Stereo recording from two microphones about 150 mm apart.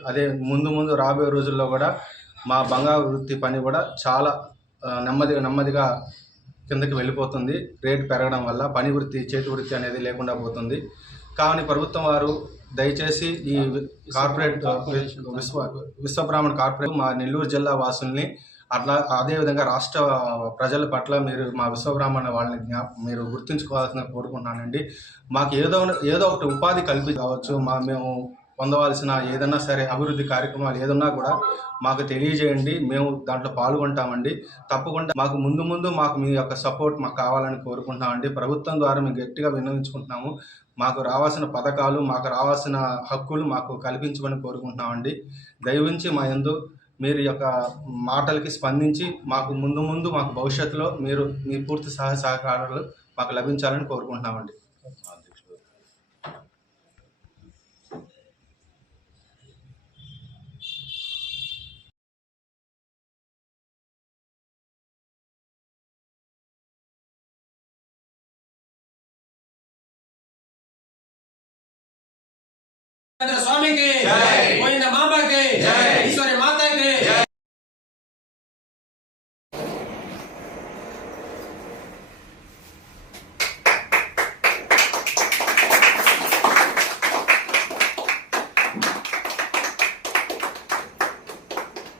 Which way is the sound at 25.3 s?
10° right (ahead or behind).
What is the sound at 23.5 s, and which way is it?
A man's voice, 15° right (ahead or behind).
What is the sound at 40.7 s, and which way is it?
A man's voice, 10° right (ahead or behind).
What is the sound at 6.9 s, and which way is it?
Speech, 10° right (ahead or behind).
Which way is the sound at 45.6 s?
10° right (ahead or behind).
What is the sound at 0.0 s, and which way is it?
Speech, 10° right (ahead or behind).